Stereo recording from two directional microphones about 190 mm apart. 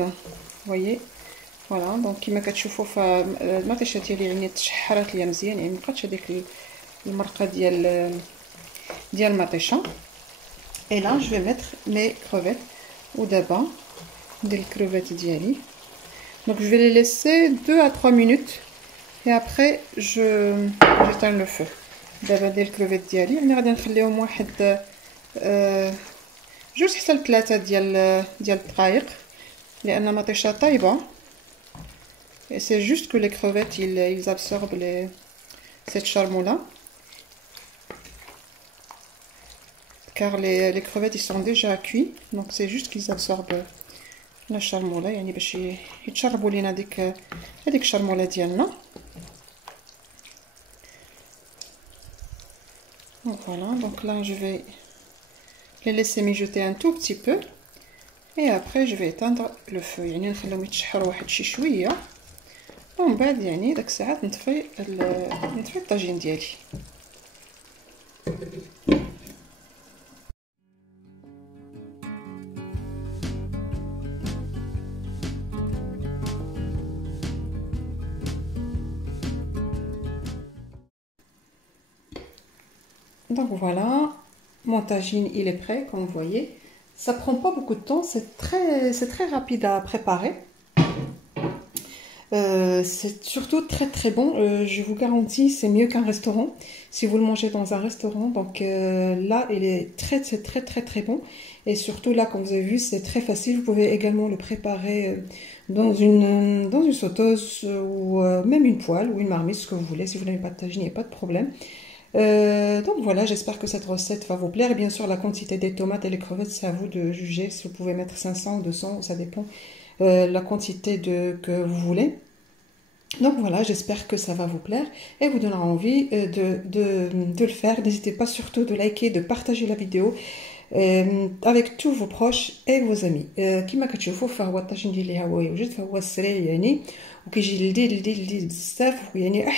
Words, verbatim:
voyez فوالا دونك كما كتشوفوا فالمطيشه ديالي يعني تشحرات ليا مزيان، يعني مابقاتش هذيك المرقه ديال ديال المطيشه. اي لا جو في ميتر مي كروفيت. ودابا ندير الكروفيت ديالي دونك جو في لي ليسي deux à trois minutes et après je j'éteins le feu. دابا ندير الكروفيت ديالي يعني غادي نخليهم واحد أه جوج حتى لثلاثه ديال ديال الدقائق لان مطيشه طايبه. C'est juste que les crevettes ils, ils absorbent les, cette charmoula car les, les crevettes ils sont déjà cuits donc c'est juste qu'ils absorbent la charmoula يعني باش يتشربوا لينا ديك هذيك الشرموله ديالنا. Donc voilà, donc là je vais les laisser mijoter un tout petit peu et après je vais éteindre le feu يعني نخليهم يتشحروا واحد شي شويه ومن بعد يعني داك الساعات نطفي نطفي الطاجين ديالي. Donc voilà, mon tagine il est prêt comme vous voyez. Ça prend pas beaucoup de temps, c'est très c'est très rapide à préparer. Euh, c'est surtout très très bon, euh, je vous garantis c'est mieux qu'un restaurant si vous le mangez dans un restaurant. Donc euh, là il est très très très très très bon et surtout là comme vous avez vu c'est très facile. Vous pouvez également le préparer dans une dans une sauteuse ou euh, même une poêle ou une marmite, ce que vous voulez. Si vous n'avez pas de tagine, il n'y a pas de problème. Euh, donc voilà, j'espère que cette recette va vous plaire. Et bien sûr la quantité des tomates et les crevettes c'est à vous de juger. Si vous pouvez mettre cinq cents ou deux cents, ça dépend euh, la quantité de que vous voulez. Donc voilà, j'espère que ça va vous plaire et vous donnera envie de, de, de le faire. N'hésitez pas surtout de liker, de partager la vidéo euh, avec tous vos proches et vos amis. كما كتشوفوا فهو الطاجين ديالي ها هو يوجد، فهو سريع يعني وكيجي لذيذ لذيذ لذيذ بزاف يعني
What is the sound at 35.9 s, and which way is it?
Speech, 45° right (ahead or behind).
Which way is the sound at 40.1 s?
50° right (ahead or behind).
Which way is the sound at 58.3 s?
50° right (ahead or behind).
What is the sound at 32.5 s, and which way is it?
Speech, 45° right (ahead or behind).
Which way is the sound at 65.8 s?
45° right (ahead or behind).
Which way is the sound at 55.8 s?
50° right (ahead or behind).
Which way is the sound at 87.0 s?
25° left (ahead or behind).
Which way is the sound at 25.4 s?
50° right (ahead or behind).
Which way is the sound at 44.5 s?
45° right (ahead or behind).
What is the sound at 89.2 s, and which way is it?
A woman's voice, 5° right (ahead or behind).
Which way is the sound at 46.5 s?
50° right (ahead or behind).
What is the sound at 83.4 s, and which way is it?
Speech, 40° left (ahead or behind).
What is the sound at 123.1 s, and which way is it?
Speech, 35° left (ahead or behind).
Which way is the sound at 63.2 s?
55° right (ahead or behind).